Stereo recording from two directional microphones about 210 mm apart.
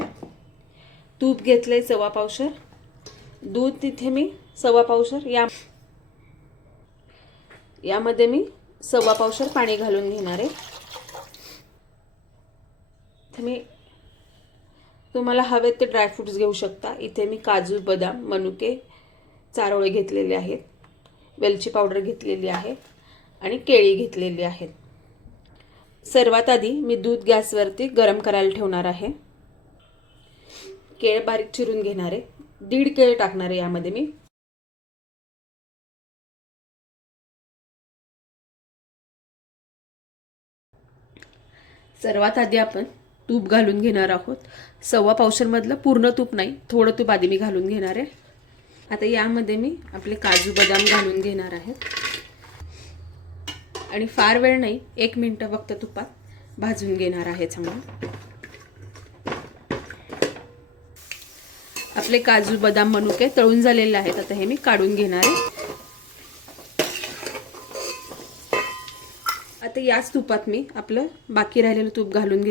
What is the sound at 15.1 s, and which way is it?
Speech, 30° left (ahead or behind).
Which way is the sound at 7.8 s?
25° left (ahead or behind).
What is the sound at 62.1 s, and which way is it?
Speech, 50° left (ahead or behind).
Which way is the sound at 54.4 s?
50° left (ahead or behind).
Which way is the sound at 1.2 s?
35° left (ahead or behind).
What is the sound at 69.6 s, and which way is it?
Speech, 50° left (ahead or behind).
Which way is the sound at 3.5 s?
30° left (ahead or behind).